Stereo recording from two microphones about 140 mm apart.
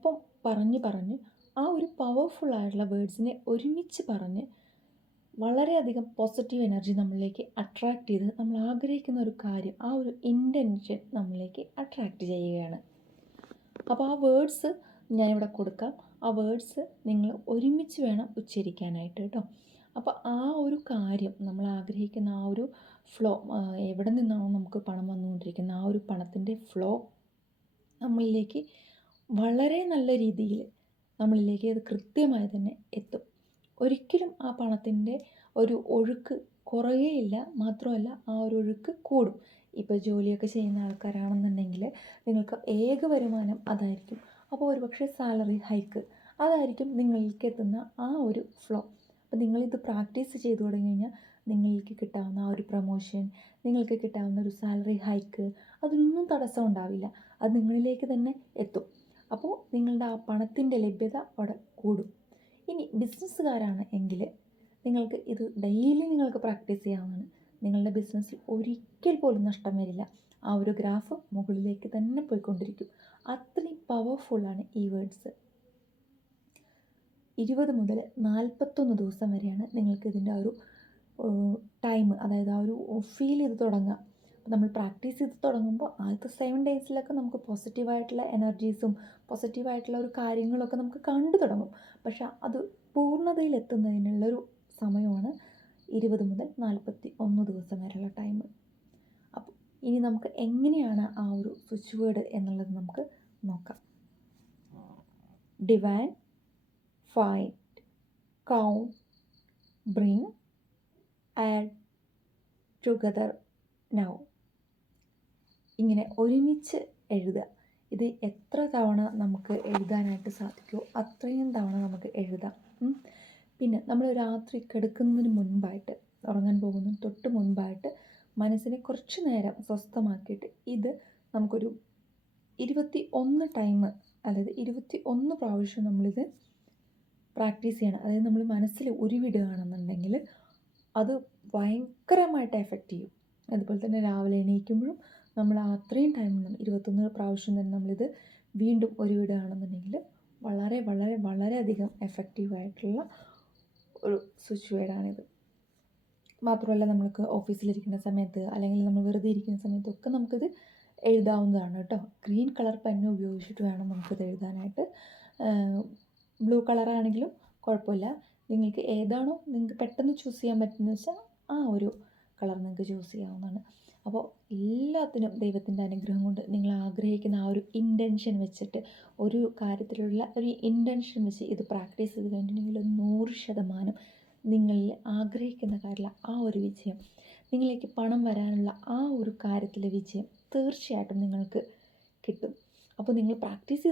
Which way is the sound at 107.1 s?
35° right (ahead or behind).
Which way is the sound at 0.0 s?
45° right (ahead or behind).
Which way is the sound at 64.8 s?
30° right (ahead or behind).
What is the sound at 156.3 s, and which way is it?
Speech, 45° right (ahead or behind).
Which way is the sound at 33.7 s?
40° right (ahead or behind).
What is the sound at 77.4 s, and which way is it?
Speech, 30° right (ahead or behind).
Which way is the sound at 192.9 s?
50° right (ahead or behind).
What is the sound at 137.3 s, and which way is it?
A woman's voice, 35° right (ahead or behind).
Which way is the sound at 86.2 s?
30° right (ahead or behind).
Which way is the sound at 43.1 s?
30° right (ahead or behind).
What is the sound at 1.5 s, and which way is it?
Speech, 50° right (ahead or behind).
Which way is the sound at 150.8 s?
35° right (ahead or behind).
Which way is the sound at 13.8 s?
45° right (ahead or behind).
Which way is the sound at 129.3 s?
35° right (ahead or behind).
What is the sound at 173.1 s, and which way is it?
Speech, 45° right (ahead or behind).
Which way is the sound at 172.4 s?
45° right (ahead or behind).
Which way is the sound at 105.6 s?
35° right (ahead or behind).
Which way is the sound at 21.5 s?
50° right (ahead or behind).